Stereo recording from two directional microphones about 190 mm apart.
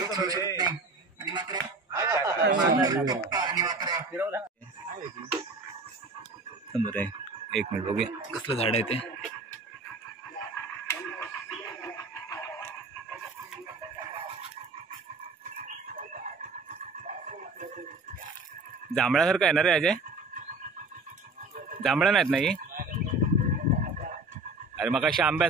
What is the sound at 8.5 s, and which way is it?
Speech, 35° left (ahead or behind).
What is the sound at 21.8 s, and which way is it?
Speech, centre (ahead or behind).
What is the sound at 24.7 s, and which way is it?
Speech, centre (ahead or behind).